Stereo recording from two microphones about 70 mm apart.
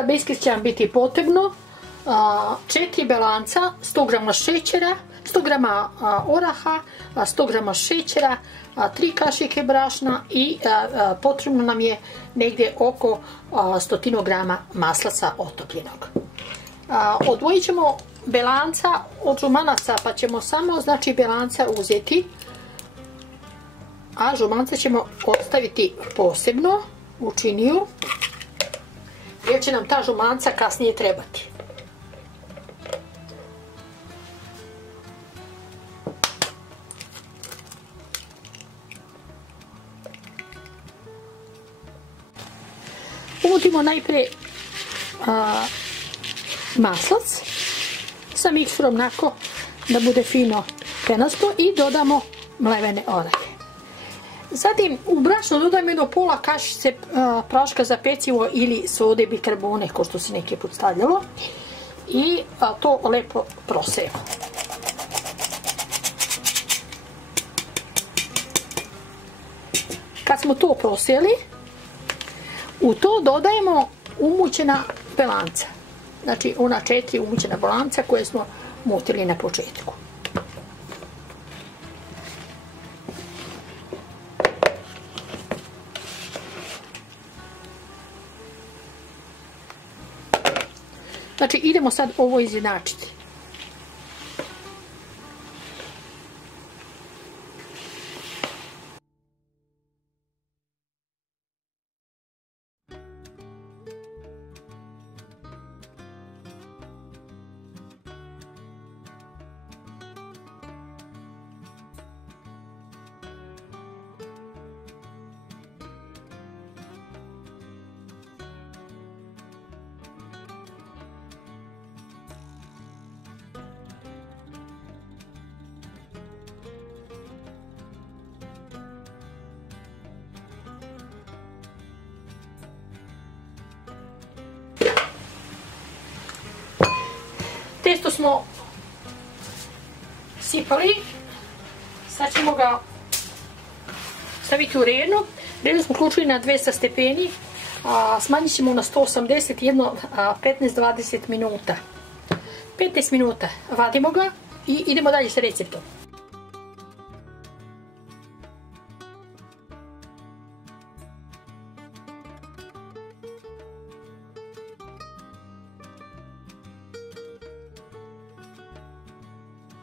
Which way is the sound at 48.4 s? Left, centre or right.
Left.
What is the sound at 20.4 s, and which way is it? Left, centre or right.
A woman's voice, left.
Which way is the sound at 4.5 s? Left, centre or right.
Left.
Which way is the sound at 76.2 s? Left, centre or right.
Left.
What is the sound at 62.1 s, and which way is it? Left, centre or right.
A woman's voice, left.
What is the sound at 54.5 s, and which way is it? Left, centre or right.
A woman's voice, left.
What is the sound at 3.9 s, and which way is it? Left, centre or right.
Speech, left.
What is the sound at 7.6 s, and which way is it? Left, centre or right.
A woman's voice, left.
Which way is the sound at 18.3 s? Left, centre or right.
Left.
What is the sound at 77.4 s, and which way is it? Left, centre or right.
Speech, left.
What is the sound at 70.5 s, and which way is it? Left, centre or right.
Speech, left.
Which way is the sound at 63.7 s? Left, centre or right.
Left.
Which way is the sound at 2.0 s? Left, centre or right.
Left.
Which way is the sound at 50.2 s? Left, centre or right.
Left.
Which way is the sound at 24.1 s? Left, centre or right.
Left.